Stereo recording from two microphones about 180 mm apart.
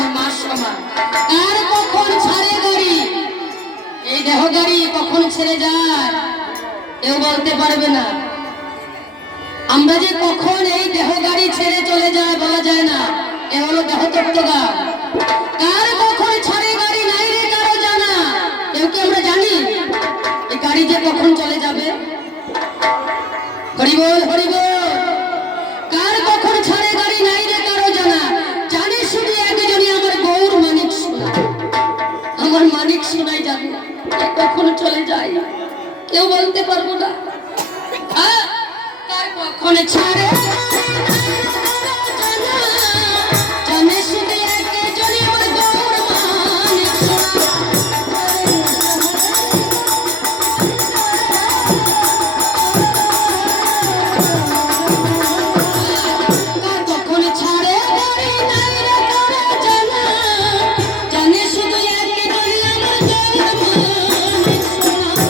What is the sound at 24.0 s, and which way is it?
A man's voice, 20° left (ahead or behind).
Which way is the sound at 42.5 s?
20° left (ahead or behind).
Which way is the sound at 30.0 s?
20° left (ahead or behind).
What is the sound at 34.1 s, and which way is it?
Music, 20° left (ahead or behind).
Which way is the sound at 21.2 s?
20° left (ahead or behind).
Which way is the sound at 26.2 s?
20° left (ahead or behind).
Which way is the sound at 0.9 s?
20° left (ahead or behind).